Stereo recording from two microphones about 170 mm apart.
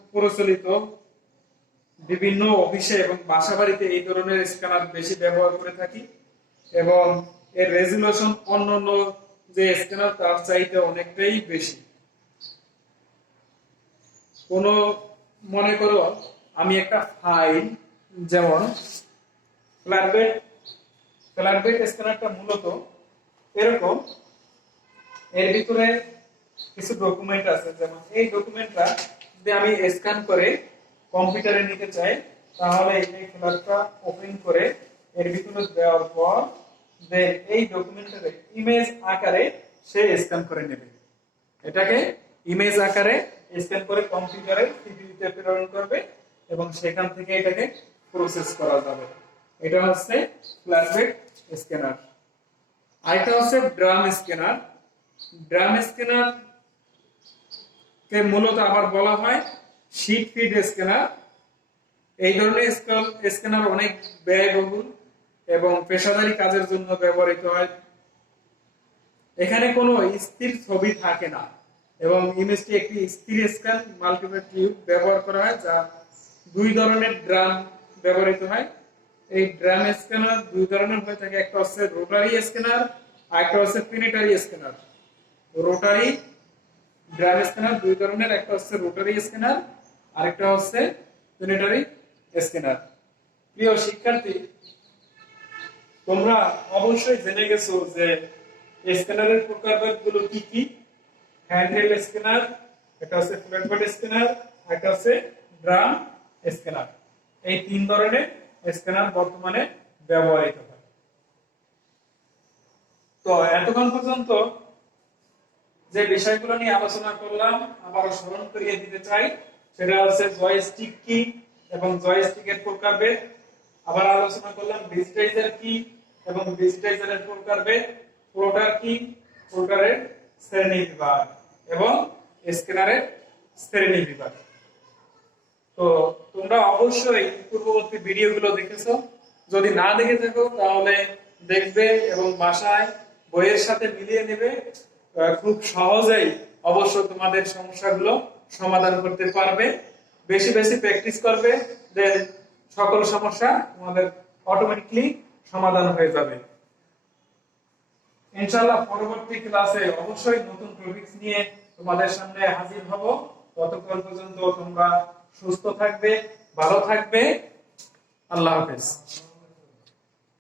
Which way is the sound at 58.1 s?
60° left (ahead or behind).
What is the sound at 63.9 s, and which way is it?
Speech, 55° left (ahead or behind).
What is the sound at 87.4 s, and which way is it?
A man's voice, 55° left (ahead or behind).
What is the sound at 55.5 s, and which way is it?
A man's voice, 60° left (ahead or behind).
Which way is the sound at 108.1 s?
50° left (ahead or behind).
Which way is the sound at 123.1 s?
55° left (ahead or behind).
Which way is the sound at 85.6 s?
60° left (ahead or behind).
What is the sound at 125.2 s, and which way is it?
Music, 55° left (ahead or behind).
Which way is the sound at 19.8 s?
15° left (ahead or behind).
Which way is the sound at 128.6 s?
50° left (ahead or behind).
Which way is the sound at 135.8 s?
15° left (ahead or behind).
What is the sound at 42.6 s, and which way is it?
Speech, 15° left (ahead or behind).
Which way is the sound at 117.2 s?
50° left (ahead or behind).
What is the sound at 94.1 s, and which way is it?
A man's voice, 60° left (ahead or behind).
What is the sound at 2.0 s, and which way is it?
Speech, 60° left (ahead or behind).